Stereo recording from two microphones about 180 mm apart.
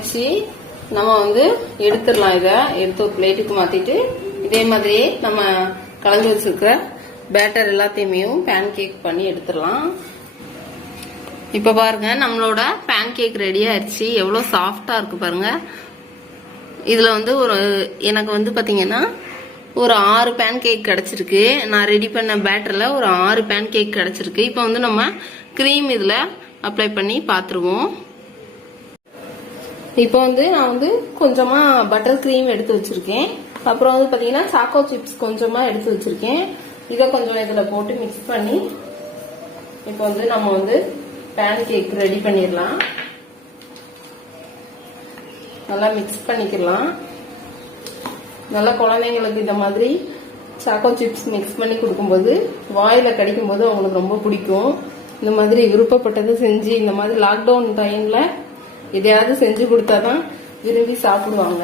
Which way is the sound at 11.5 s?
Centre (ahead or behind).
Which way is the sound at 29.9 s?
45° left (ahead or behind).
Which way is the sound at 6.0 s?
40° left (ahead or behind).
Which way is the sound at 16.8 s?
5° right (ahead or behind).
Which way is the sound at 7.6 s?
55° left (ahead or behind).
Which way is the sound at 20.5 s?
15° right (ahead or behind).